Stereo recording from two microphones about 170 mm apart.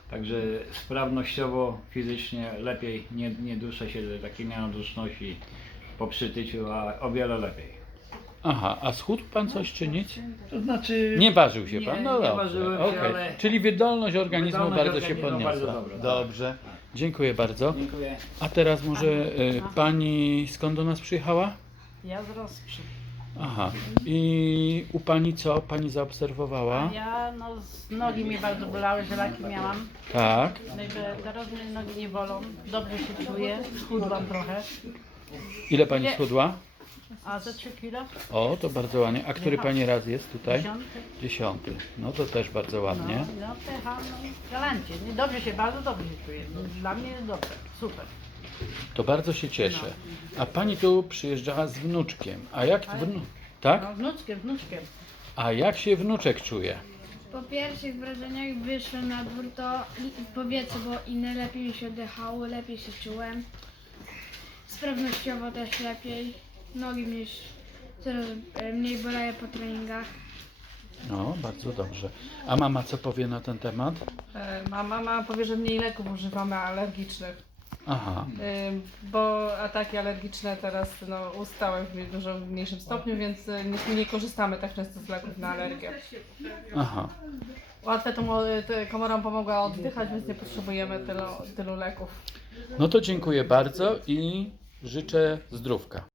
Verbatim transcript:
Także sprawnościowo, fizycznie lepiej, nie, nie duszę się, takie miałem duszności po przytyciu, a o wiele lepiej. Aha, a schudł pan coś czy nic? To znaczy... Nie ważył się pan? Nie, no nie dobrze. ważyłem się, okay. ale... Czyli wydolność organizmu wydolność bardzo organizmu się podniosła. Bardzo dobra, dobrze, tak. Dziękuję bardzo. Dziękuję. A teraz może y, pani skąd do nas przyjechała? Ja z Rosprzy. Aha. I u pani co pani zaobserwowała? A ja, no z nogi mnie bardzo bolały, żelaki miałam. Tak. No i teraz mnie nogi nie bolą, dobrze się czuję, schudłam trochę. Ile pani Ile? schudła? A za trzy kilo. O, to bardzo ładnie. A który pani raz jest tutaj? Dziesiąty. Dziesiąty. No to też bardzo ładnie. No, no pecha, no i galancie. Dobrze się, bardzo dobrze się czuję. Dla mnie jest dobrze, super. To bardzo się cieszę. A pani tu przyjeżdżała z wnuczkiem. A jak wnu... Tak? No, wnuczkiem, wnuczkiem. A jak się wnuczek czuje? Po pierwszych wrażeniach wyszłem na dwór, to powietrze było inne, lepiej mi się oddychało, lepiej się czułem. Sprawnościowo też lepiej. Nogi mnie coraz mniej bolały po treningach. No, bardzo dobrze. A mama co powie na ten temat? E, mama, mama powie, że mniej leków używamy alergicznych. Aha. E, bo ataki alergiczne teraz no, ustały w dużo mniejszym stopniu, więc nie, nie korzystamy tak często z leków na alergię. Aha. Łatwe to komorom pomogła oddychać, więc nie potrzebujemy tylu, tylu leków. No to dziękuję bardzo i życzę zdrówka.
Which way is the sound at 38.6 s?
5° left (ahead or behind).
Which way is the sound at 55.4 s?
5° left (ahead or behind).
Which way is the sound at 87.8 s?
15° left (ahead or behind).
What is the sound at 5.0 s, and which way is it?
A man's voice, 10° left (ahead or behind).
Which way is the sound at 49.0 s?
5° left (ahead or behind).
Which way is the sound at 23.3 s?
5° left (ahead or behind).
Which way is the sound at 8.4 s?
5° left (ahead or behind).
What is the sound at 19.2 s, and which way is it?
Speech, 5° left (ahead or behind).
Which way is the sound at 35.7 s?
5° left (ahead or behind).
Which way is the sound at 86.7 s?
Centre (ahead or behind).